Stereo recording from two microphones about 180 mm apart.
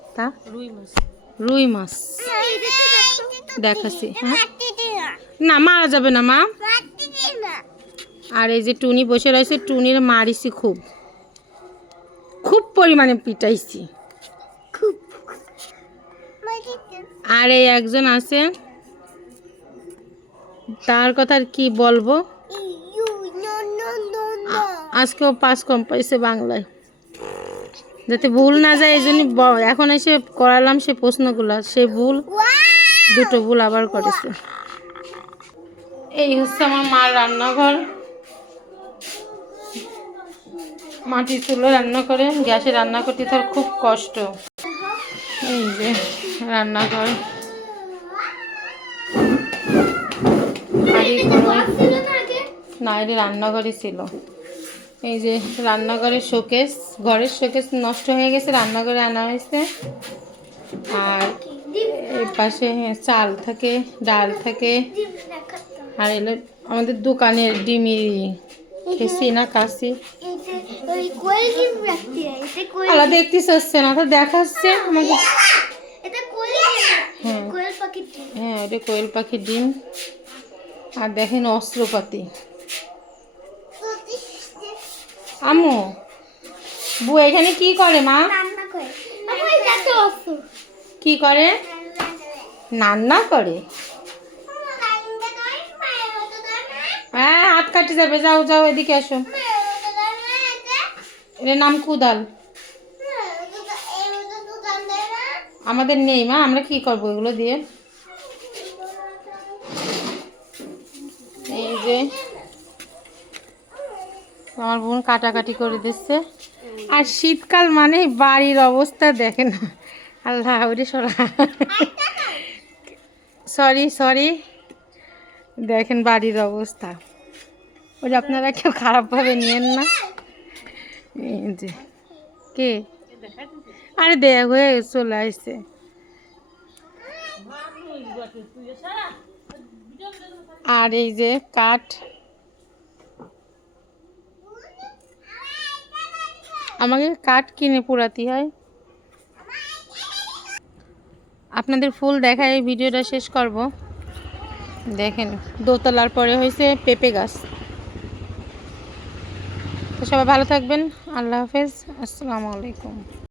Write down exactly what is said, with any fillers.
তা রুই মাছ রুই মাছ দেখাচ্ছি। হ্যাঁ না মারা যাবে না মা। আর এই যে টুনি বসে রয়েছে, টুনির মারিছি খুব খুব পরিমাণে পিটাইছি। আর এই একজন আছে, তার কথা আর কি বলবো, আজকেও পাস কম পাইছে বাংলায়, যাতে ভুল না যায় এই জন্য এখন এসে করালাম সে প্রশ্নগুলো, সে ভুল দুটো ভুল আবার করেছে। এই হচ্ছে আমার মার রান্নাঘর, মাটির চুলো রান্না করে, গ্যাসে রান্না করতে তার খুব কষ্ট। এই যে রান্নাঘর, না এটা রান্নাঘরে ছিল। এই যে রান্নাঘরের শোকেস, ঘরের শোকেস নষ্ট হয়ে গেছে, রান্নাঘরে আনা হয়েছে। আর এর পাশে চাল থাকে, ডাল থাকে। আর এলো আমাদের দোকানের ডিমিরি, খেসি না কাশি আলা দেখতেছ হচ্ছে না তো দেখাচ্ছে আমাকে। হ্যাঁ হ্যাঁ এটা কোয়েল পাখির ডিম। আর দেখেন অস্ত্রপাতি, আম্মু বউ এখানে কি করে মা? কি করে? রান্না করে। হ্যাঁ হাত কাটে যাবে, যাও যাও এদিকে আসো। এর নাম কুদাল, আমাদের নেই মা, আমরা কি করবো এগুলো দিয়ে। এই যে আমার বোন কাটাকাটি করে দিচ্ছে। আর শীতকাল মানে বাড়ির অবস্থা দেখে না, আল্লাহ ওরে সরা, সরি সরি দেখেন বাড়ির অবস্থা। ওই আপনারা কেউ খারাপভাবে নিয়েন না। এই যে কে, আরে দেখ হয়ে চলে আসছে। আর এই যে কাঠ, আমাকে কাঠ কিনে পোড়াতে হয়। আপনাদের ফুল দেখায় ভিডিওটা শেষ করব। দেখেন দোতলার পরে হয়েছে পেঁপে গাছ। তো সবাই ভালো থাকবেন, আল্লাহ হাফেজ, আসসালামু আলাইকুম।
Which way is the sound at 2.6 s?
10° left (ahead or behind).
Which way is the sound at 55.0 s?
20° left (ahead or behind).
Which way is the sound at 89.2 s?
30° right (ahead or behind).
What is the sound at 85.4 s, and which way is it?
Speech, 25° left (ahead or behind).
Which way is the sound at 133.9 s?
20° left (ahead or behind).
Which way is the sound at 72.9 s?
20° left (ahead or behind).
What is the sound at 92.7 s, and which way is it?
Speech, 15° left (ahead or behind).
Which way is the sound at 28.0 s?
15° left (ahead or behind).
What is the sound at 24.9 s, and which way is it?
A woman's voice, 20° left (ahead or behind).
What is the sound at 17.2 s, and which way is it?
A woman's voice, 25° left (ahead or behind).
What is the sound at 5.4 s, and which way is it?
A woman's voice, 25° left (ahead or behind).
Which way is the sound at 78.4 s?
30° left (ahead or behind).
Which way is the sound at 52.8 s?
15° left (ahead or behind).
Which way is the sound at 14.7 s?
20° left (ahead or behind).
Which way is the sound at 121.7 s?
80° right.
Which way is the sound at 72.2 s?
10° right (ahead or behind).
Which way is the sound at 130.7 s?
10° left (ahead or behind).